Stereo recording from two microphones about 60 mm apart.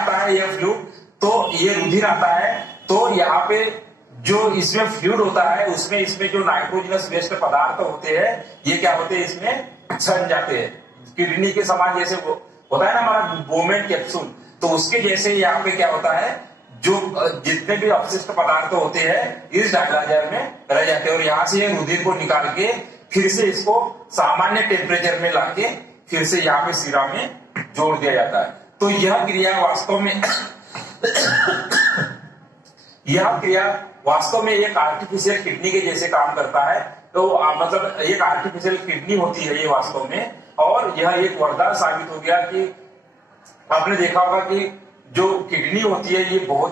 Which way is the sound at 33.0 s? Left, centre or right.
Right.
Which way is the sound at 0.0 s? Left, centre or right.
Right.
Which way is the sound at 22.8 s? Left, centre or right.
Right.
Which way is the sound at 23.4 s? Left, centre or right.
Right.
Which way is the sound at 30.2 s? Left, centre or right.
Right.